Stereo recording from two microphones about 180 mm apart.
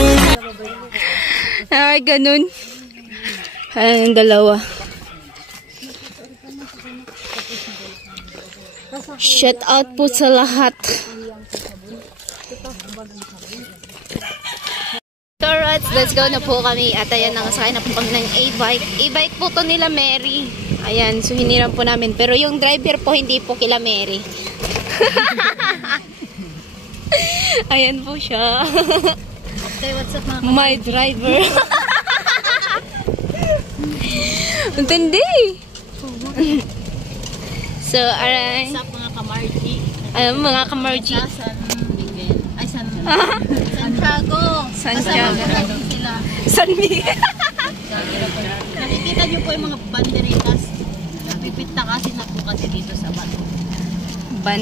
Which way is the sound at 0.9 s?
15° right (ahead or behind).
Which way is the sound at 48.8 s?
10° right (ahead or behind).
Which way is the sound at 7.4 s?
35° right (ahead or behind).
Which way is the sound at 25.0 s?
5° right (ahead or behind).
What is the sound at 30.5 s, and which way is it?
A woman's voice, 45° right (ahead or behind).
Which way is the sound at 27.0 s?
20° right (ahead or behind).